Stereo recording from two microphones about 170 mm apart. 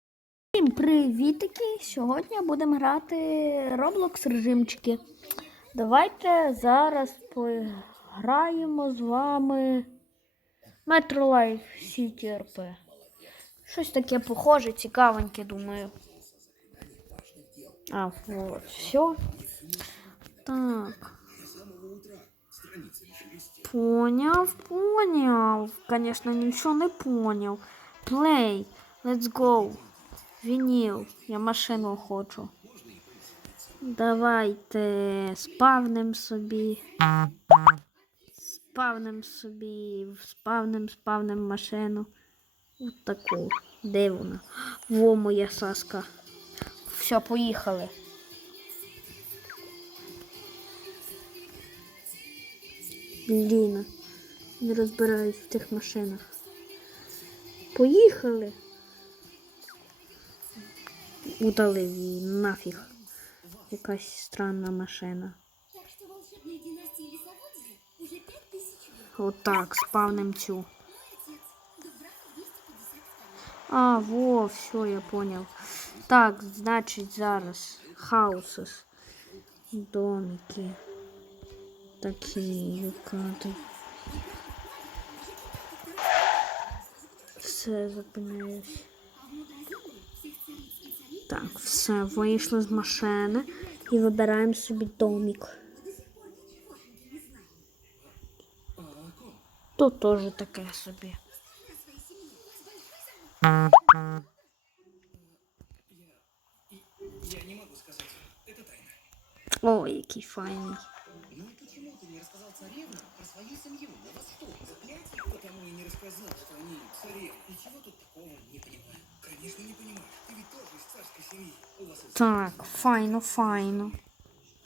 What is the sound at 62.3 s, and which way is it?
Speech, 10° left (ahead or behind).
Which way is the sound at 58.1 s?
10° left (ahead or behind).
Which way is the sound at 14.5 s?
Centre (ahead or behind).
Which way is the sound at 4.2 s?
10° left (ahead or behind).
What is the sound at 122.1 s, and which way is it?
A woman's voice, 5° right (ahead or behind).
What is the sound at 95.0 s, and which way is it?
Speech, 5° right (ahead or behind).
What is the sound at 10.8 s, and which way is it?
Speech, centre (ahead or behind).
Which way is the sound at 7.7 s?
15° left (ahead or behind).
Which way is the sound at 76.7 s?
5° right (ahead or behind).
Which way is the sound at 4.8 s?
30° left (ahead or behind).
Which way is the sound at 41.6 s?
15° left (ahead or behind).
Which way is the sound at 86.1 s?
70° left (ahead or behind).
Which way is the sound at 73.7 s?
Centre (ahead or behind).